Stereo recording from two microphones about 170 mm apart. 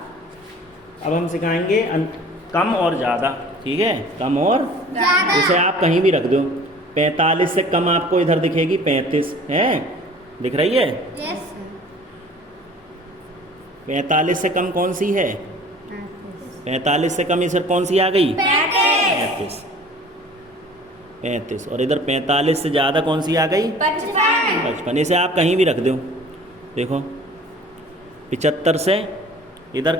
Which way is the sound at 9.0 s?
30° right (ahead or behind).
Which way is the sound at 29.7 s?
25° right (ahead or behind).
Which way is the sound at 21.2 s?
45° right (ahead or behind).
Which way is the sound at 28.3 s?
40° right (ahead or behind).